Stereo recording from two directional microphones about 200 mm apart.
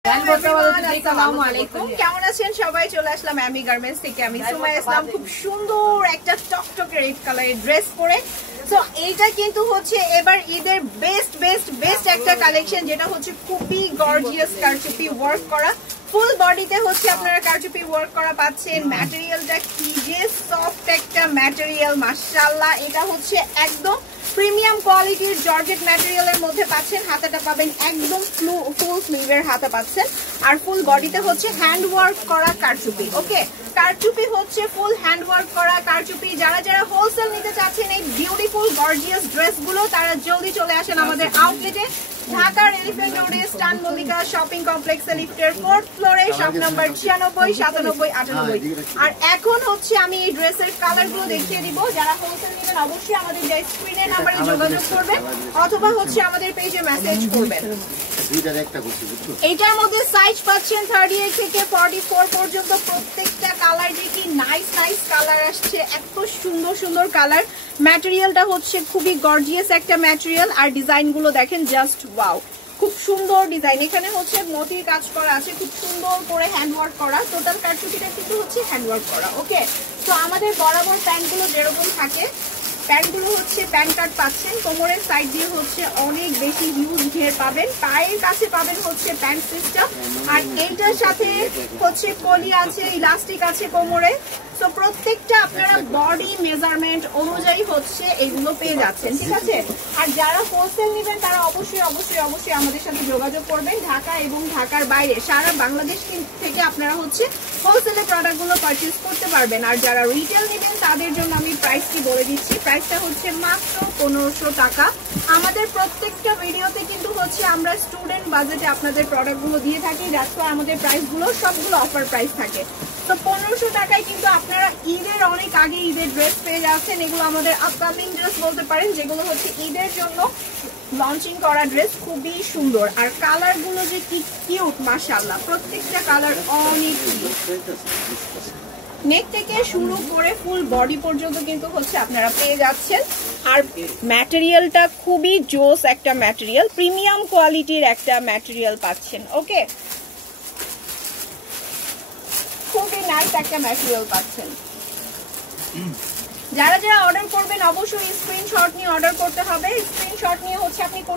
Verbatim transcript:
আসসালামু আলাইকুম, কেমন আছেন সবাই? চলে আসলাম অ্যামি গার্মেন্টস থেকে। আমি সুমাইয়া ইসলাম খুব সুন্দর একটা টকটকে রেড কালারের ড্রেস পরে। সো এইটা কিন্তু হচ্ছে এবার ঈদের বেস্ট বেস্ট বেস্ট একটা কালেকশন, যেটা হচ্ছে খুবই গর্জিয়াস কারচুপি ওয়ার্ক করা। ফুল বডিতে হচ্ছে আপনারা কারচুপি ওয়ার্ক করা পাচ্ছেন। ম্যাটেরিয়ালটা কি যে সফট একটা ম্যাটেরিয়াল, মাশাআল্লাহ। এটা হচ্ছে একদম প্রিমিয়াম কোয়ালিটির জর্জেট ম্যাটেরিয়ালের মধ্যে পাচ্ছেন। হাতাটা পাবেন একদম ফুল স্লিভের হাতা পাচ্ছেন, আর ফুল বডিতে হচ্ছে হ্যান্ড ওয়ার্ক করা কারচুপি। ওকে, কারচুপি হচ্ছে ফুল হ্যান্ড ওয়ার্ক করা কারচুপি। যারা যারা হোলসেল নিতে চাচ্ছেন এই বিউটিফুল গর্জিয়াস ড্রেসগুলো, তারা জলদি চলে আসেন আমাদের আউটলেটে, ঢাকার এলিফ্যান্ট রোডে স্টান মল্লিকা শপিং কমপ্লেক্সে লিফটের ফোর্থ ফ্লোরে, শপ নাম্বার ছিয়ানব্বই সাতানব্বই আটানব্বই। আর এখন হচ্ছে আমি এই ড্রেসের কালার গুলো দেখিয়ে দিব। যারা হোলসেল নেবেন অবশ্যই আমাদের যে স্ক্রিনের নাম্বারে যোগাযোগ করবেন, অথবা হচ্ছে আমাদের পেজে মেসেজ করবেন। এইটার মধ্যে সাইজ পাচ্ছেন থার্টি এইট থেকে ফর্টি ফোর পর্যন্ত। প্রত্যেকটা কালার যে কি নাইস নাইস কালার আসছে, এত সুন্দর সুন্দর কালার। ম্যাটেরিয়ালটা হচ্ছে খুবই গর্জিয়াস একটা ম্যাটেরিয়াল, আর ডিজাইন গুলো দেখেন জাস্ট ওয়াও, খুব সুন্দর ডিজাইন। এখানে হচ্ছে মতির কাজ করা আছে, খুব সুন্দর করে হ্যান্ড ওয়ার্ক করা। টোটাল কারচুপিটা কিন্তু হচ্ছে হ্যান্ড ওয়ার্ক করা। ওকে, তো আমাদের বরাবর প্যান্টগুলো যেরকম থাকে, প্যান্টগুলো হচ্ছে প্যান্ট কাট পাচ্ছেন। কোমরের সাইড দিয়ে হচ্ছে অনেক বেশি হিউজ ঘের পাবেন, পায়ের কাছে পাবেন হচ্ছে প্যান্ট সিস্টেম। আর এইটার সাথে হচ্ছে কলি আছে, ইলাস্টিক আছে কোমরে। তো প্রত্যেকটা আপনারা বডি মেজারমেন্ট অনুযায়ী হচ্ছে এগুলো পেয়ে যাচ্ছেন, ঠিক আছে? আর যারা হোলসেল নেবেন তারা অবশ্যই অবশ্যই অবশ্যই আমাদের সাথে যোগাযোগ করবেন। ঢাকা এবং ঢাকার বাইরে সারা বাংলাদেশ থেকে আপনারা হচ্ছে হোলসেলের প্রোডাক্টগুলো পারচেজ করতে পারবেন। আর যারা রিটেল নেবেন তাদের জন্য আমি প্রাইসটি বলে দিচ্ছি। প্রাইসটা হচ্ছে মাত্র পনেরোশো টাকা। আমাদের প্রত্যেকটা ভিডিওতে কিন্তু হচ্ছে আমরা স্টুডেন্ট বাজেটে আপনাদের প্রোডাক্টগুলো দিয়ে থাকি, যাতে আমাদের প্রাইসগুলো সবগুলো অফার প্রাইস থাকে। তো পনেরোশো টাকায় কিন্তু আপনারা ঈদের অনেক আগে ঈদের ড্রেস পেয়ে যাচ্ছেন। এগুলো আমাদের আপকামিং ড্রেস বলতে পারেন, যেগুলো হচ্ছে ঈদের জন্য লঞ্চিং করা ড্রেস, খুবই সুন্দর। আর কালার গুলো যে কি কিউট, মাশাআল্লাহ, প্রত্যেকটা কালার অনেক কিউট। নেক থেকে শুরু করে ফুল বডি পর্যন্ত কিন্তু হচ্ছে আপনারা পেয়ে যাচ্ছেন। আর ম্যাটেরিয়ালটা খুবই জোস একটা ম্যাটেরিয়াল, প্রিমিয়াম কোয়ালিটির একটা ম্যাটেরিয়াল পাচ্ছেন। ওকে, খুবই নাইস একটা ম্যাটেরিয়াল পাচ্ছেন। যারা যারা অর্ডার করবেন অবশ্যই স্ক্রিনশট নিয়ে অর্ডার করতে হবে। স্ক্রিনশট নিয়ে হচ্ছে আপনি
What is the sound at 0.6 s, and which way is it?
A woman's voice, 20° left (ahead or behind).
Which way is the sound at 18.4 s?
15° left (ahead or behind).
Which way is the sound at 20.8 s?
15° left (ahead or behind).